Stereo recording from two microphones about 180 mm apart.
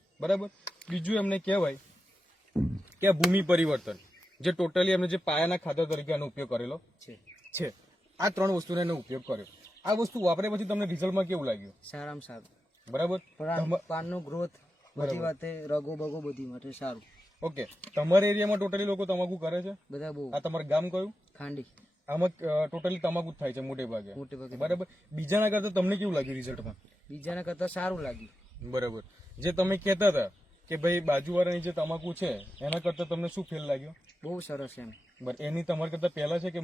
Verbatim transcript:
બરાબર. બીજું એમને કહેવાય કે આ ભૂમિ પરિવર્તન, જે ટોટલી એમને જે પાયાના ખાતર તરીકે આનો ઉપયોગ કરેલો છે. આ ત્રણ વસ્તુનો એનો ઉપયોગ કર્યો. આ વસ્તુ વાપર્યા પછી તમને રિઝલ્ટમાં કેવું લાગ્યું? સારામાં સારું. બરાબર. પાનનો ગ્રોથ બધી વાતે રગો બગો બધી માટે સારું. ઓકે. તમારા એરિયામાં ટોટલી લોકો તમાકુ કરે છે? બધા બહુ. આ તમારું ગામ કયું? ખાંડી. આમાં ટોટલી તમાકુ થાય છે મોટે ભાગે. મોટે ભાગે. બરાબર. બીજાના કરતા તમને કેવું લાગ્યું રિઝલ્ટમાં? બીજાના કરતા સારું લાગ્યું. બરાબર. જે તમે કહેતા હતા કે ભાઈ બાજુવાળાની જે તમાકુ છે એના કરતા તમને શું ફેલ લાગ્યો? બહુ સરસ એમ. બરાબર. એની તમારા કરતા પહેલા છે કે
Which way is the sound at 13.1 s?
5° left (ahead or behind).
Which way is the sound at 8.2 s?
20° right (ahead or behind).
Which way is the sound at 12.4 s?
10° right (ahead or behind).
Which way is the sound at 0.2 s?
5° left (ahead or behind).